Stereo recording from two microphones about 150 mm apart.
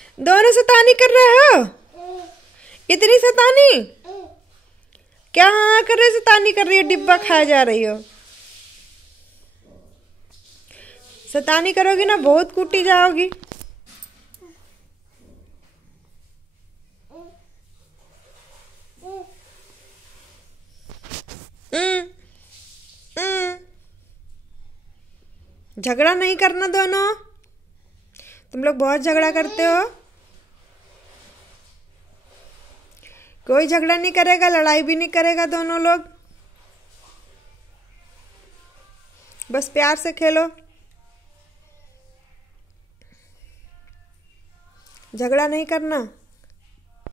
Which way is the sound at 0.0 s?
10° left (ahead or behind).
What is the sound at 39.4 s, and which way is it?
A woman's voice, 15° left (ahead or behind).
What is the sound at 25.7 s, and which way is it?
A woman's voice, 15° left (ahead or behind).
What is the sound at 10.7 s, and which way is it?
A woman's voice, 10° left (ahead or behind).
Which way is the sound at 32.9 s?
15° left (ahead or behind).